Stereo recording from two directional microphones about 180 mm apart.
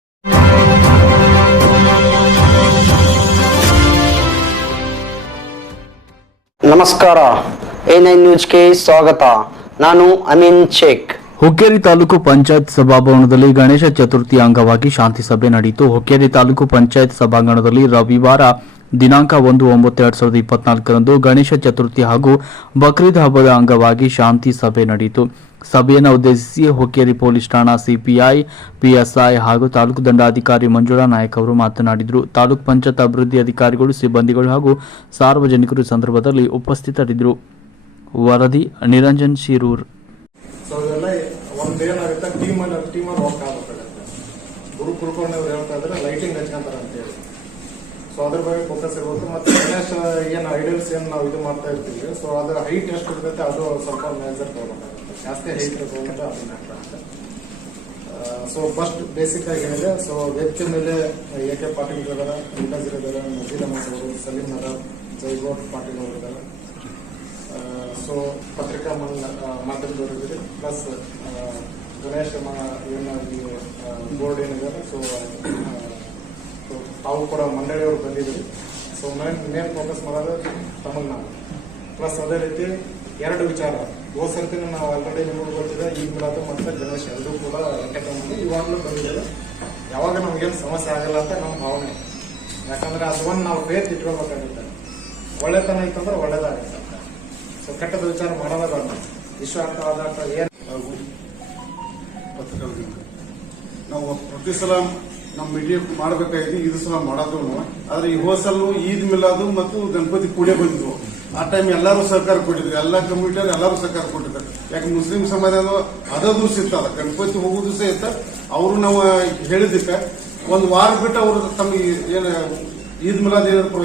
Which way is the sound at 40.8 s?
Centre (ahead or behind).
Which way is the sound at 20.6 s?
20° left (ahead or behind).